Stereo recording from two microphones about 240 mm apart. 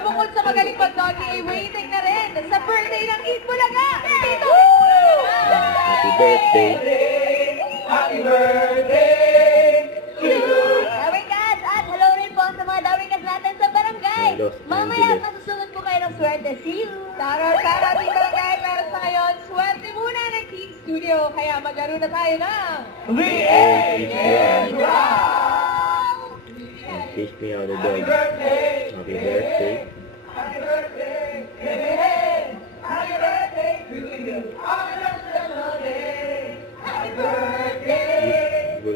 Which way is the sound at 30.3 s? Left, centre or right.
Left.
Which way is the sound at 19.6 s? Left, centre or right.
Centre.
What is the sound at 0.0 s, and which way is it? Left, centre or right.
A woman's voice, left.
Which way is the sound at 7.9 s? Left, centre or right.
Centre.